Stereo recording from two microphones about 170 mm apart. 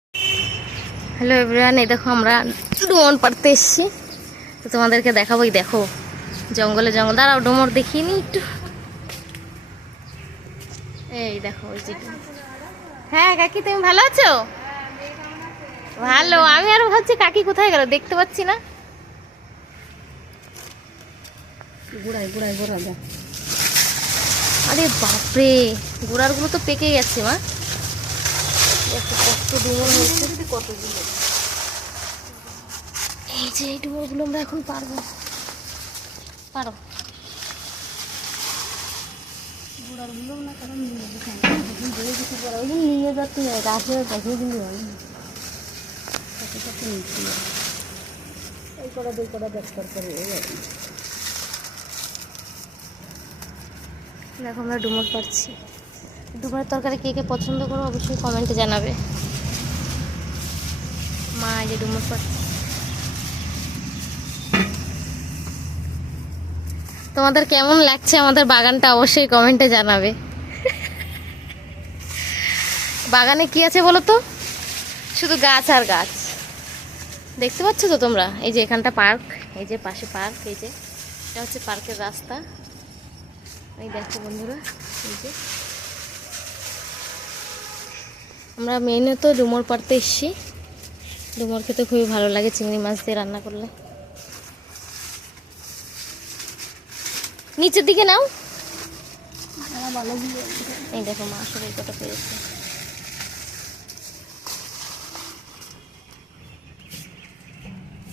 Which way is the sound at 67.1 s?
20° left (ahead or behind).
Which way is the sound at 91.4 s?
35° left (ahead or behind).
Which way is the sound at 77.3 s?
15° left (ahead or behind).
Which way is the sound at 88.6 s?
20° left (ahead or behind).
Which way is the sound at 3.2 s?
15° left (ahead or behind).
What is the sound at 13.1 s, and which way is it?
Speech, 15° right (ahead or behind).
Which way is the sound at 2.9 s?
5° right (ahead or behind).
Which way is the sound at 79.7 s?
Centre (ahead or behind).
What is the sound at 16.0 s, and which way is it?
A woman's voice, centre (ahead or behind).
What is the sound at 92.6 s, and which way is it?
Speech, 10° left (ahead or behind).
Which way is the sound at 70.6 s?
20° left (ahead or behind).